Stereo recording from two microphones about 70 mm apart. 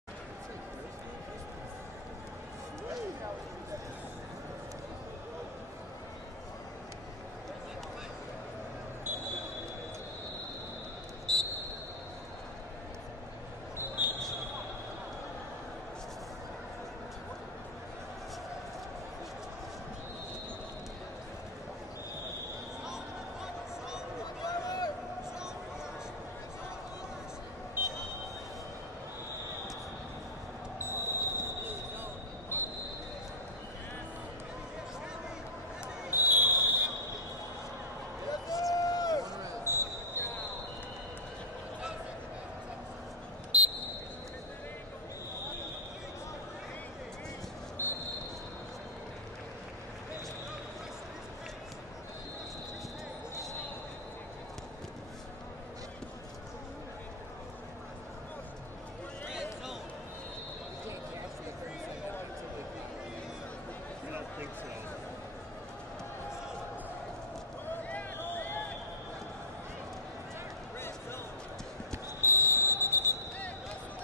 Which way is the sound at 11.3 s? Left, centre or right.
Centre.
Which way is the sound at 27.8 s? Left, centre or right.
Right.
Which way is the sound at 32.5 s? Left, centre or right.
Left.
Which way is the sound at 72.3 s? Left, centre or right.
Left.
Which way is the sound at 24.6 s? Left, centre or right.
Left.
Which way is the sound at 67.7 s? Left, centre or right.
Left.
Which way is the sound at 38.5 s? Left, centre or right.
Left.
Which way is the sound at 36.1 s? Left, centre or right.
Right.